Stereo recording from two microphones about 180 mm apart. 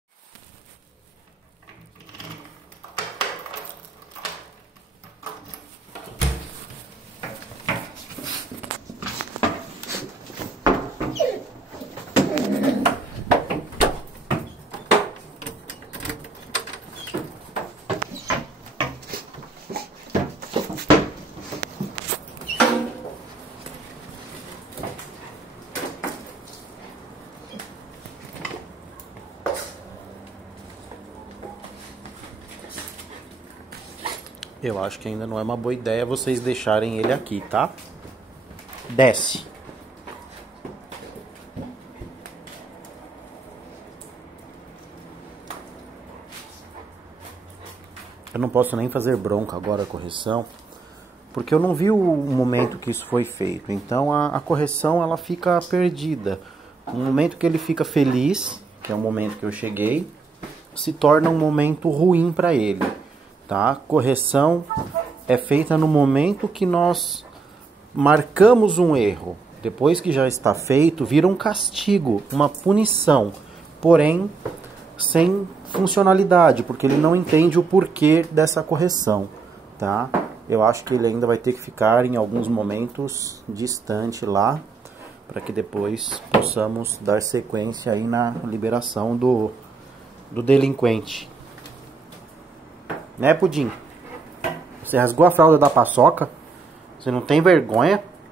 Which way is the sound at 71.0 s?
Centre (ahead or behind).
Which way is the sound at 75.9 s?
10° right (ahead or behind).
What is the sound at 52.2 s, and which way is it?
Speech, 15° left (ahead or behind).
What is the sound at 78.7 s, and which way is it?
Speech, 20° right (ahead or behind).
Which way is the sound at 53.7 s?
15° left (ahead or behind).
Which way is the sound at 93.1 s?
5° right (ahead or behind).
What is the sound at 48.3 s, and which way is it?
Speech, 10° right (ahead or behind).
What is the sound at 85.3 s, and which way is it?
Speech, 5° right (ahead or behind).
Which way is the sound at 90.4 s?
5° left (ahead or behind).